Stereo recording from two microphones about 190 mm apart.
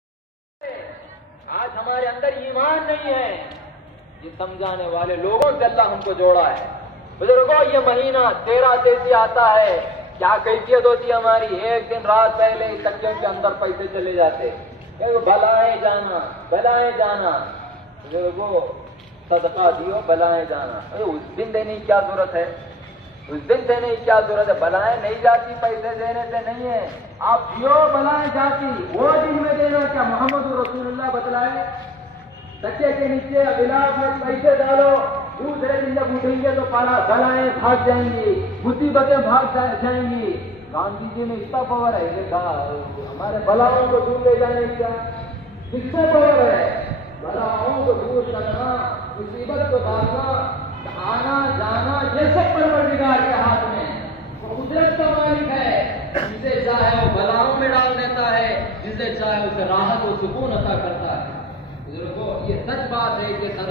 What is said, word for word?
आज हमारे अंदर ईमान नहीं है, ये समझाने वाले लोगों से अल्लाह हमको जोड़ा है। बुजुर्गों, ये महीना तेरह तेजी आता है, क्या कैफियत होती है हमारी। एक दिन रात पहले ही तकियों के अंदर पैसे चले जाते, भलाएं जाना भलाएं जाना। बुजुर्गों, सदका दियो भलाएं जाना। अरे उस दिन देने की क्या जरूरत है, उस दिन देने की क्या जरूरत है। भलाएं नहीं जाती पैसे देने से नहीं है, आप दियो भलाएं जाती। वो दिन में देना क्या मोहम्मद रसूलुल्लाह बतलाए। तकिए के नीचे गिलास में पैसे डालो, दूसरे दिन जब उठेंगे तो पारा भलाएं भाग जाएंगी, मुसीबतें भाग जाएंगी। गांधी जी ने इतना पावर है कि हमारे बलाओं को दूर ले जाने का किसको पावर है। बलाओं को दूर करना, मुसीबत को भागना, आना जाना, ये सब परवरदिगार के हाथ में। वो कुदरत का मालिक है, जिसे चाहे वो बलाओं में डाल देता है, जिसे चाहे उसे राहत और सुकून अता करता है। बुजुर्गों, ये सच बात है कि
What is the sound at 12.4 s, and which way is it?
A man's voice, 20° right (ahead or behind).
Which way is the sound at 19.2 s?
40° right (ahead or behind).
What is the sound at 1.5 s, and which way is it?
A man's voice, 50° left (ahead or behind).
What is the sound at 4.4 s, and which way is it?
A man's voice, 35° left (ahead or behind).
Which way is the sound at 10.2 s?
5° left (ahead or behind).